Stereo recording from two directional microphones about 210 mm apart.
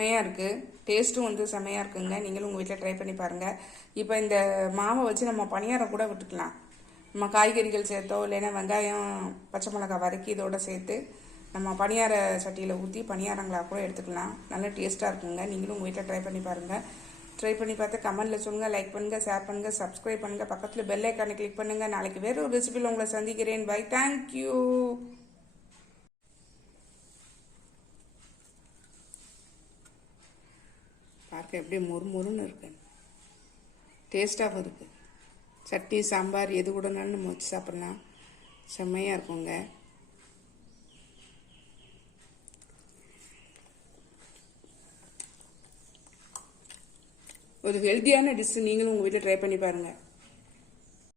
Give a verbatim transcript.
செமையாக இருக்குது, டேஸ்ட்டும் வந்து செமையாக இருக்குங்க. நீங்களும் உங்கள் வீட்டில் ட்ரை பண்ணி பாருங்கள். இப்போ இந்த மாவை வச்சு நம்ம பணியாரம் கூட விட்டுக்கலாம். நம்ம காய்கறிகள் சேர்த்தோ இல்லைன்னா வெங்காயம் பச்சை மிளகாய் வதக்கி இதோட சேர்த்து நம்ம பணியார சட்டியில் ஊற்றி பணியாரங்களாக கூட எடுத்துக்கலாம். நல்ல டேஸ்ட்டாக இருக்குங்க. நீங்களும் உங்கள் வீட்டில் ட்ரை பண்ணி பாருங்கள். ட்ரை பண்ணி பார்த்து கமெண்ட்டில் சொல்லுங்கள், லைக் பண்ணுங்கள், ஷேர் பண்ணுங்கள், சப்ஸ்கிரைப் பண்ணுங்கள், பக்கத்தில் பெல் ஐக்கானை கிளிக் பண்ணுங்கள். நாளைக்கு வேறு ஒரு ரெசிபியில் உங்களை சந்திக்கிறேன். By, thank you. பார்க்க எப்படியே மொறு மொறுன்னு இருக்கு, டேஸ்ட்டாகவும் இருக்குது. சட்னி சாம்பார் எது கூடனாலும் நம்ம வச்சு சாப்பிட்லாம், செம்மையாக இருக்குங்க. ஒரு ஹெல்த்தியான டிஷ், நீங்களும் உங்கள் வீட்டில் ட்ரை பண்ணி பாருங்கள்.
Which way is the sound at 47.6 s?
30° left (ahead or behind).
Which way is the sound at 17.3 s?
Centre (ahead or behind).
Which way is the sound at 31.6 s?
35° left (ahead or behind).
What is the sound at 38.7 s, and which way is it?
A woman's voice, 35° left (ahead or behind).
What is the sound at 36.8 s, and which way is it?
A woman's voice, 30° left (ahead or behind).